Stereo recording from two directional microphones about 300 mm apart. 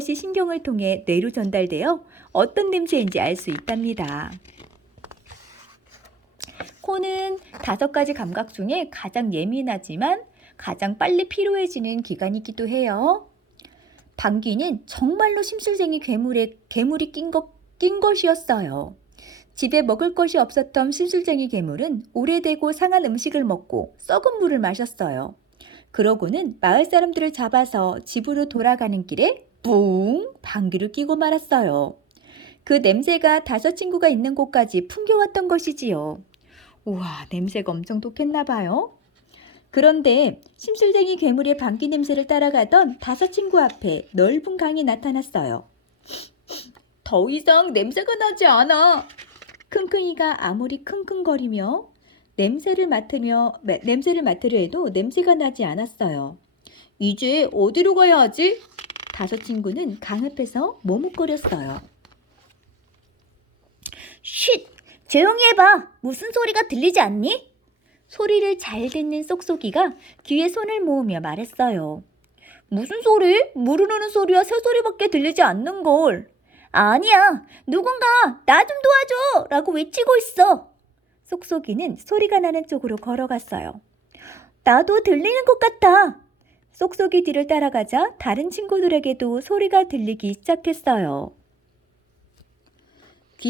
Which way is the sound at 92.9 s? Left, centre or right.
Centre.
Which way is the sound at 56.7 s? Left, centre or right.
Centre.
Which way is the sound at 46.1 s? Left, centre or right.
Centre.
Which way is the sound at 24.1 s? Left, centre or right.
Centre.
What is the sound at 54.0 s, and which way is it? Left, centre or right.
A woman's voice, centre.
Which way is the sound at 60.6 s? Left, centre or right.
Centre.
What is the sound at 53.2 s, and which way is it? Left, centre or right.
Speech, left.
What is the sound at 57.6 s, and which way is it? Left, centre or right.
A woman's voice, centre.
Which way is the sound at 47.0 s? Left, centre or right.
Centre.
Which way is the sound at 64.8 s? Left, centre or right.
Centre.